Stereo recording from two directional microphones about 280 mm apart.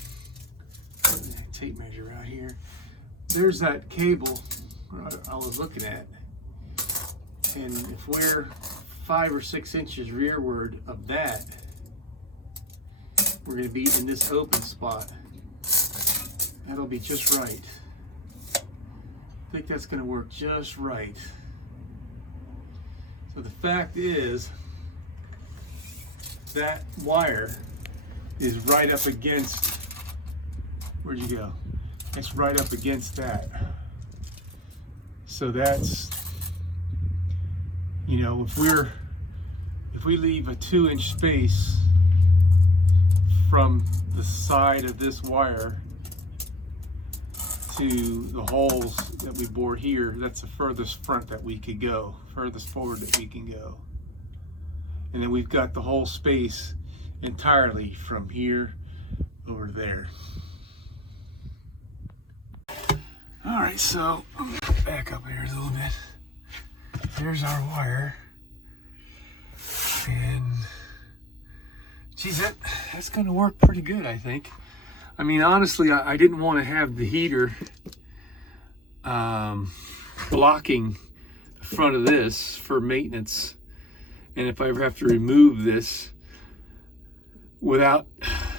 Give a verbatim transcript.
tape measure out here. There's that cable I was looking at, and if we're five or six inches rearward of that, we're going to be in this open spot. That'll be just right. I think that's going to work just right. So the fact is, that wire is right up against, where'd you go? It's right up against that. So that's, you know, if we're, if we leave a two inch space from the side of this wire to the holes that we bored here, that's the furthest front that we could go, furthest forward that we can go. And then we've got the whole space entirely from here over there. All right, so I'm gonna back up here a little bit. There's our wire. And geez, that, that's gonna work pretty good, I think. I mean, honestly, I, I didn't want to have the heater um, blocking the front of this for maintenance. And if I ever have to remove this without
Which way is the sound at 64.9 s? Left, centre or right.
Centre.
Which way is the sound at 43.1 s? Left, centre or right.
Right.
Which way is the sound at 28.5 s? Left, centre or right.
Right.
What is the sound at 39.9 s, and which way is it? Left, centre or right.
Speech, right.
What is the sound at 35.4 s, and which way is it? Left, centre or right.
Speech, right.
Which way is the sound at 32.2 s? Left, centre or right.
Right.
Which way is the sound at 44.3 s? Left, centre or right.
Right.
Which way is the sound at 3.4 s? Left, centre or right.
Right.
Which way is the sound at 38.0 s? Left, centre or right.
Right.